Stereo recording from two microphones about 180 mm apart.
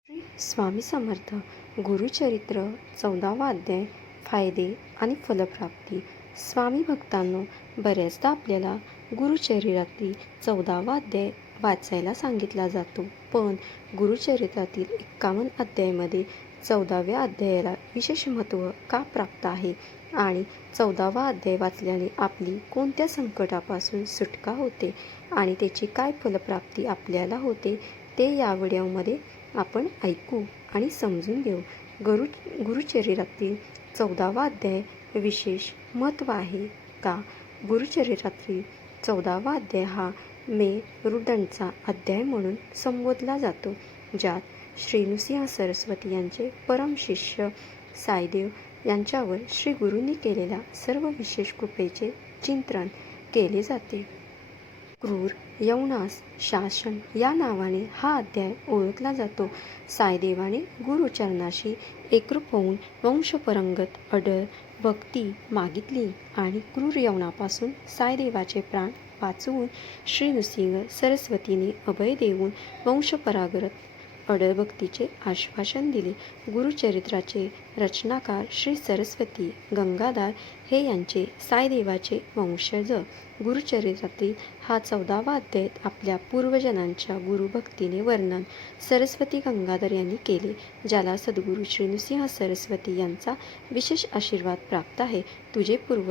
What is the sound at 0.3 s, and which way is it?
A woman's voice, 15° left (ahead or behind).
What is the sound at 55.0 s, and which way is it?
Speech, 15° left (ahead or behind).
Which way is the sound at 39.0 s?
10° left (ahead or behind).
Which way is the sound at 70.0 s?
35° left (ahead or behind).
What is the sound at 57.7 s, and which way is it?
A woman's voice, 15° left (ahead or behind).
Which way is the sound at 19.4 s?
20° left (ahead or behind).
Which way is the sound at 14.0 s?
20° left (ahead or behind).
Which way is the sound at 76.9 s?
25° left (ahead or behind).